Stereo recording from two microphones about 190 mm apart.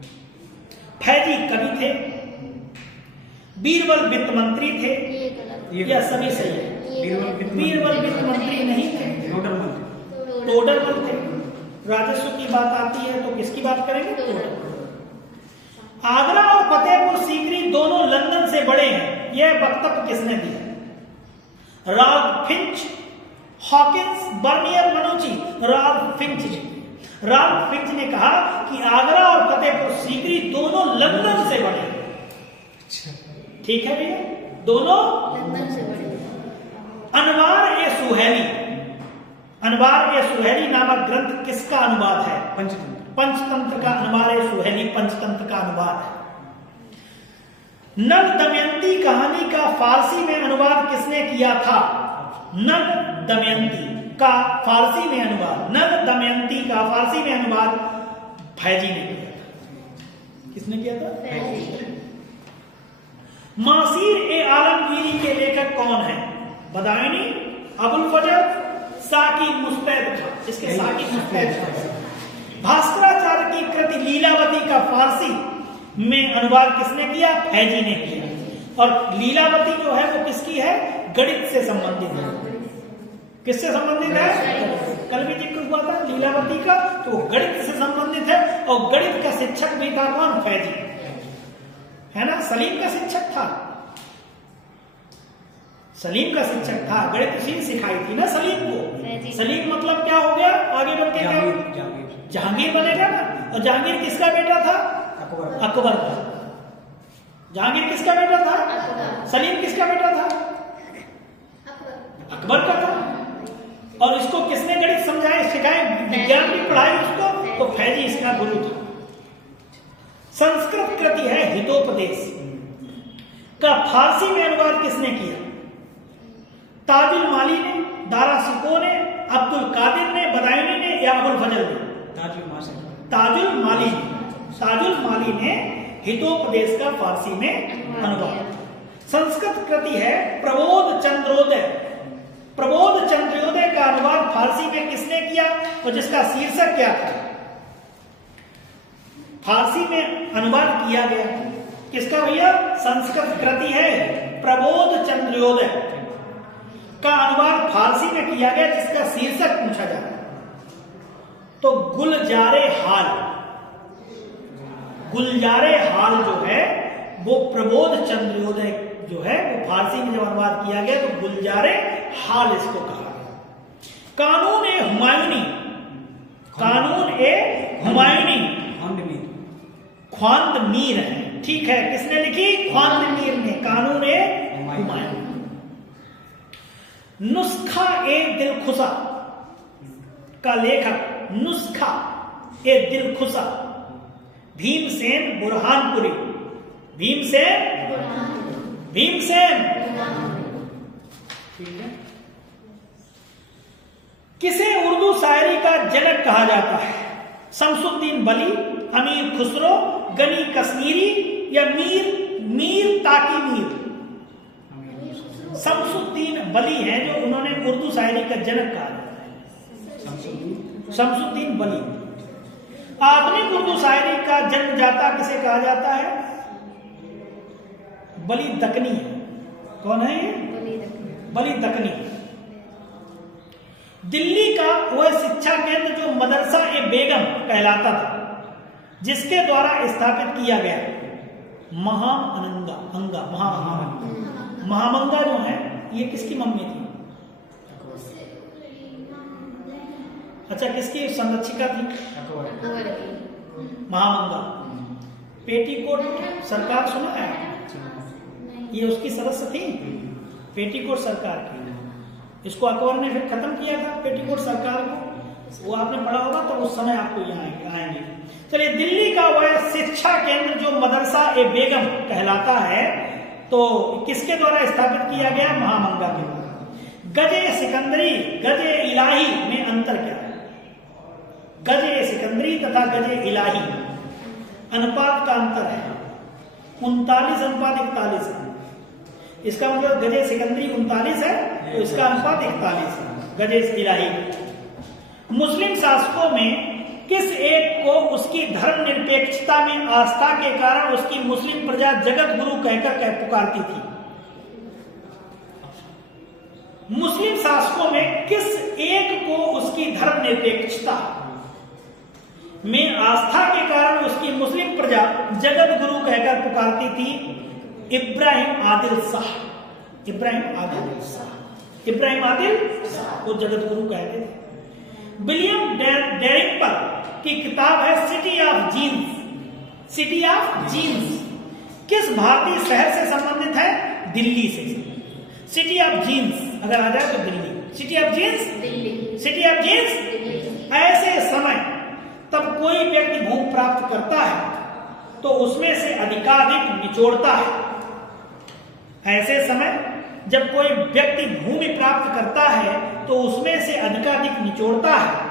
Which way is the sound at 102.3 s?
35° right (ahead or behind).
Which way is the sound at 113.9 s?
35° right (ahead or behind).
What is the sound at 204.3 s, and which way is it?
A woman's voice, 35° right (ahead or behind).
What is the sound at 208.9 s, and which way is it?
A man's voice, 40° right (ahead or behind).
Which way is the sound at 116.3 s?
40° right (ahead or behind).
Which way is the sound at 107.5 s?
30° right (ahead or behind).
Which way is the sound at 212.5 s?
50° right (ahead or behind).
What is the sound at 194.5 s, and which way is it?
A man's voice, 40° right (ahead or behind).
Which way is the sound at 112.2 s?
30° right (ahead or behind).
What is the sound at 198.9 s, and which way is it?
A man's voice, 35° right (ahead or behind).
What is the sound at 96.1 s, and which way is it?
A woman's voice, 35° right (ahead or behind).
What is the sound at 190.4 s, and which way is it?
A woman's voice, 40° right (ahead or behind).